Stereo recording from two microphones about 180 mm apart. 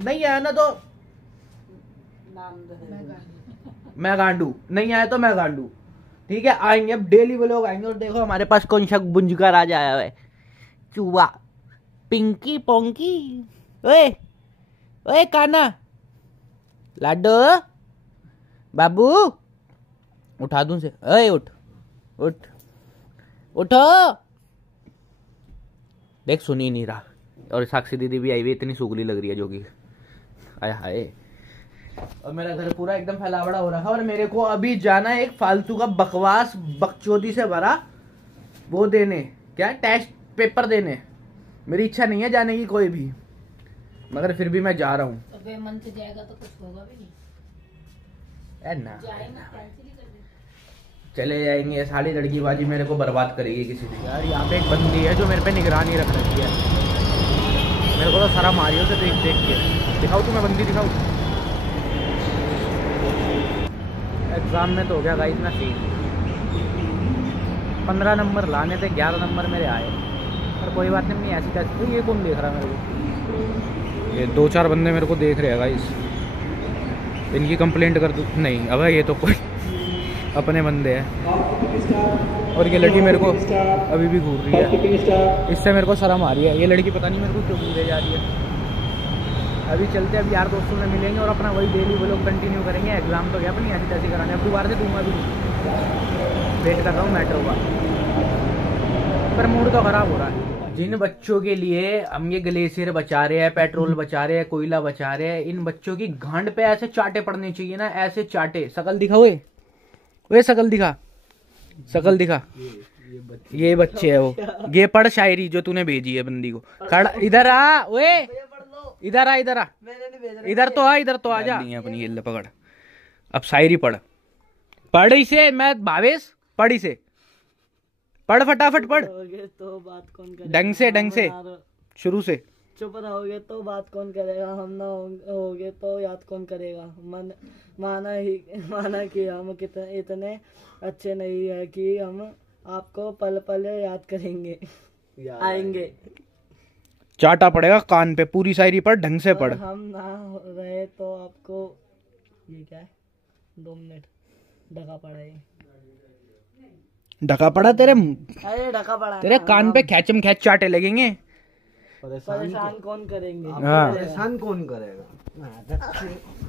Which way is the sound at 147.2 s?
30° right (ahead or behind).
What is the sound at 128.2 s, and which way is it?
Speech, 15° right (ahead or behind).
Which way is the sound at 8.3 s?
10° left (ahead or behind).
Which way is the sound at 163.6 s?
15° left (ahead or behind).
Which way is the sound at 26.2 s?
25° left (ahead or behind).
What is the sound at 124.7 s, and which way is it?
Speech, 35° right (ahead or behind).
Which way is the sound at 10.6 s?
15° left (ahead or behind).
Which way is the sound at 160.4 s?
15° right (ahead or behind).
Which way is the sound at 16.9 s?
25° left (ahead or behind).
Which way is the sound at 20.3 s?
20° left (ahead or behind).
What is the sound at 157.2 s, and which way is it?
Speech, 35° right (ahead or behind).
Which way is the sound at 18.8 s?
15° left (ahead or behind).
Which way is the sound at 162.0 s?
Centre (ahead or behind).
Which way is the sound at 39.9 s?
5° right (ahead or behind).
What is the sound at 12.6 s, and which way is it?
A woman's voice, 40° left (ahead or behind).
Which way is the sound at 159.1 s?
50° right (ahead or behind).